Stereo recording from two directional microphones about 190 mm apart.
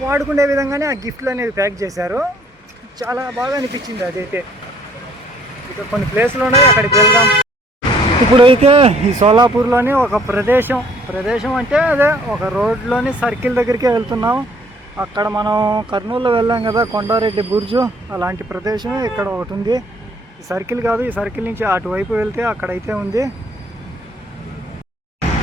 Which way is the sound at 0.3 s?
15° right (ahead or behind).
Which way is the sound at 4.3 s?
10° right (ahead or behind).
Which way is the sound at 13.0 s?
5° right (ahead or behind).